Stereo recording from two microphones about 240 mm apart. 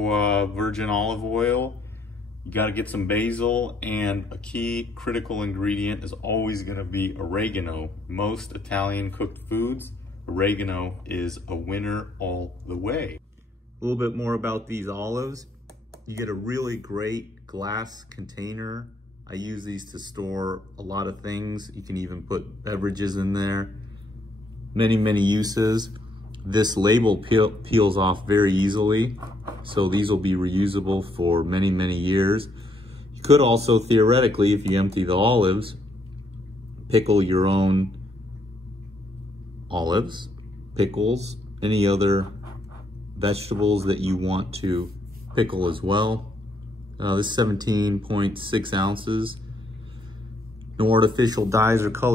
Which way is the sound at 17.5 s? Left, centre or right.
Centre.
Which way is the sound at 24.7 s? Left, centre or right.
Right.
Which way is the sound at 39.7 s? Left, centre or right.
Centre.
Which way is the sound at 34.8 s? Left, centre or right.
Right.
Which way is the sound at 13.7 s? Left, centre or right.
Centre.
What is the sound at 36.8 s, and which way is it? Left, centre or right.
Speech, right.